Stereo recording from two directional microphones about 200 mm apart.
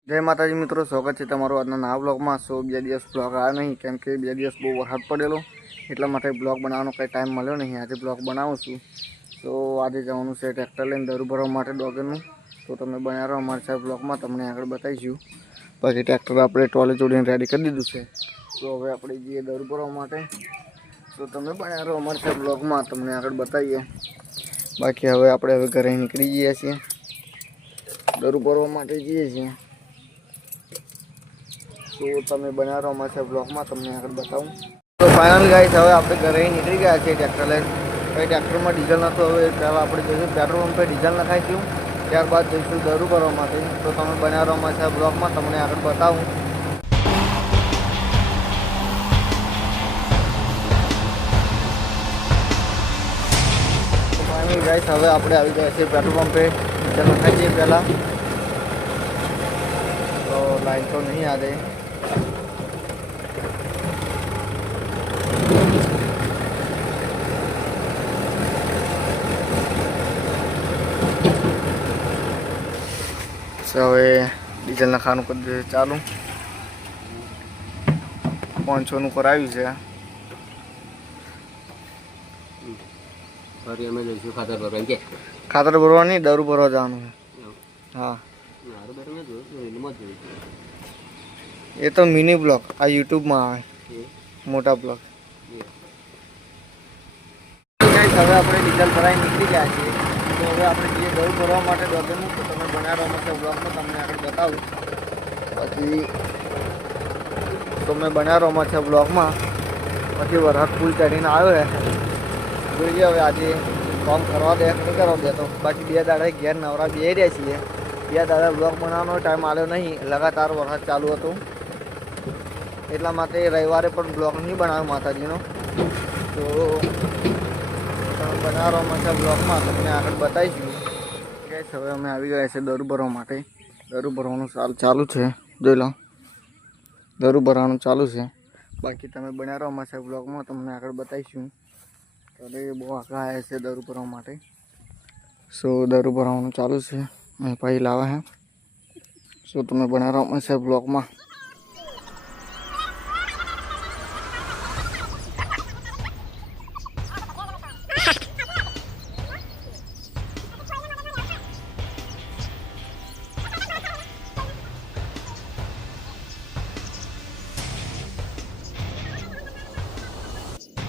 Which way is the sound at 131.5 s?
10° right (ahead or behind).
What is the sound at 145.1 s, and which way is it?
Speech, 5° left (ahead or behind).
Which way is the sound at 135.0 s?
10° left (ahead or behind).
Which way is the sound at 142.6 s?
5° right (ahead or behind).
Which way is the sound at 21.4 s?
10° right (ahead or behind).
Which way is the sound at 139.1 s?
5° right (ahead or behind).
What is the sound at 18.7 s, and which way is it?
Speech, 10° right (ahead or behind).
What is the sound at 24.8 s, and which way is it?
Speech, 5° left (ahead or behind).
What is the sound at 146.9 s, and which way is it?
Speech, centre (ahead or behind).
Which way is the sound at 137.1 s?
15° left (ahead or behind).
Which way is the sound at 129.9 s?
5° right (ahead or behind).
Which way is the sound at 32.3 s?
15° right (ahead or behind).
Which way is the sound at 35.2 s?
Centre (ahead or behind).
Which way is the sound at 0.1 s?
10° right (ahead or behind).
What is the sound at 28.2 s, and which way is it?
Speech, 45° left (ahead or behind).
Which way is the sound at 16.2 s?
20° left (ahead or behind).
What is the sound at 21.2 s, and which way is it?
Speech, 5° right (ahead or behind).